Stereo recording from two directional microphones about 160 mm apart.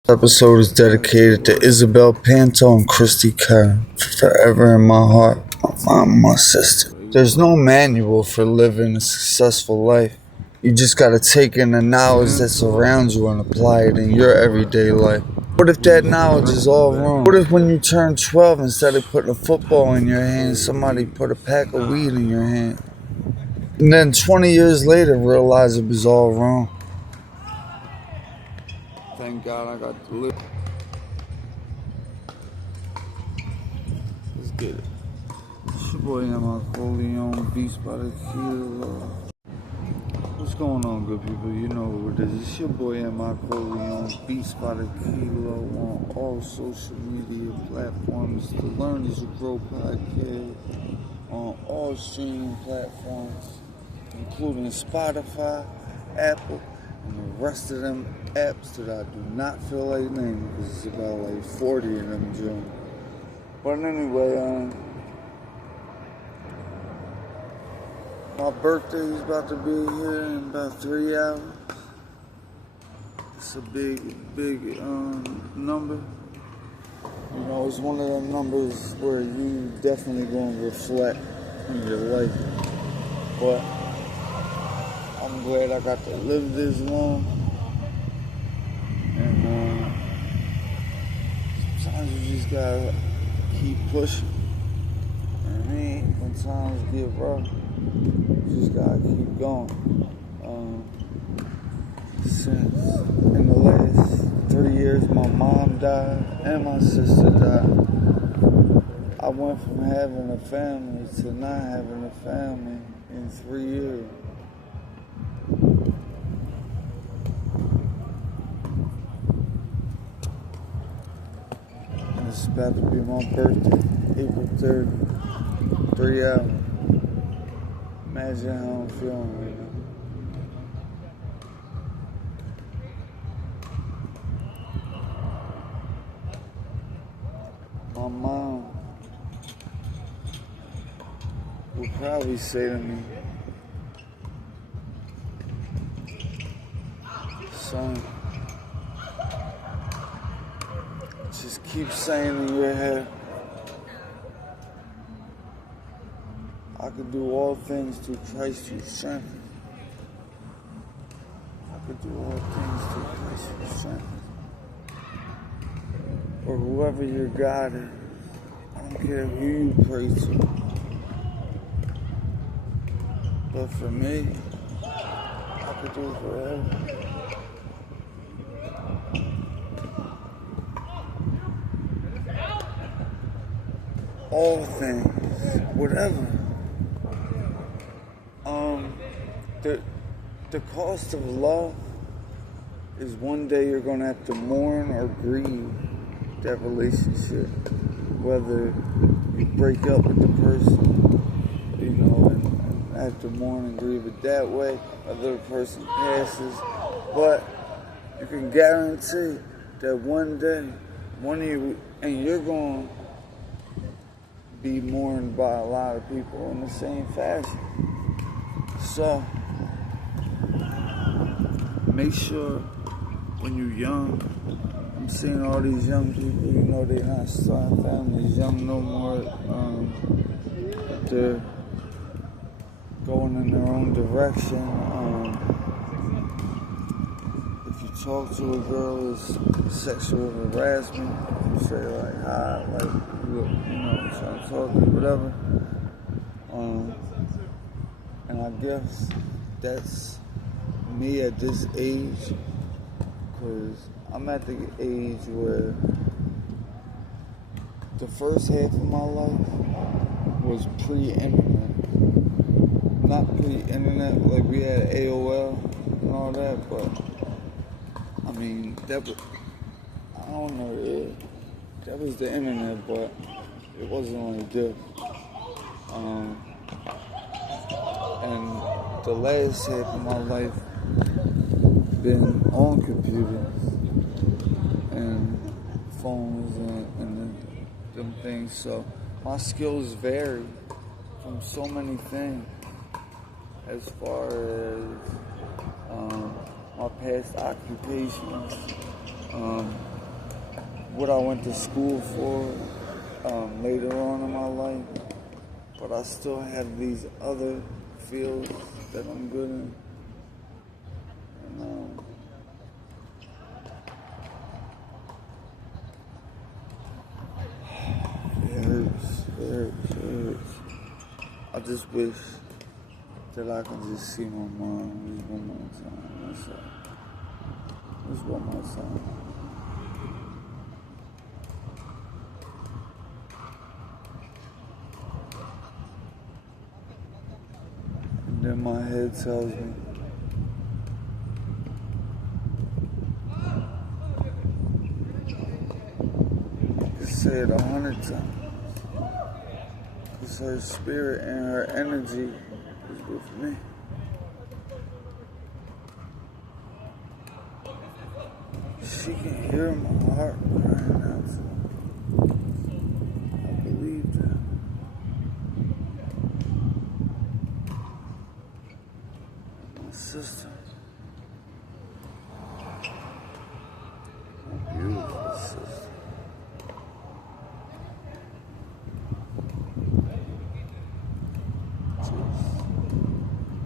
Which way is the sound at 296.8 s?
10° right (ahead or behind).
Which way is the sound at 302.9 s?
20° right (ahead or behind).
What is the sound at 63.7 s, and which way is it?
A man's voice, 10° right (ahead or behind).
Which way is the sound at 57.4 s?
20° right (ahead or behind).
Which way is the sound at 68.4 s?
20° right (ahead or behind).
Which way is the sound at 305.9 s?
15° right (ahead or behind).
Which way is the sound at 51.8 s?
35° right (ahead or behind).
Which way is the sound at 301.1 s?
15° right (ahead or behind).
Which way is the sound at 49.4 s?
30° right (ahead or behind).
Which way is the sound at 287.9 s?
10° right (ahead or behind).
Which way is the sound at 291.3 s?
10° right (ahead or behind).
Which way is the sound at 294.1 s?
20° right (ahead or behind).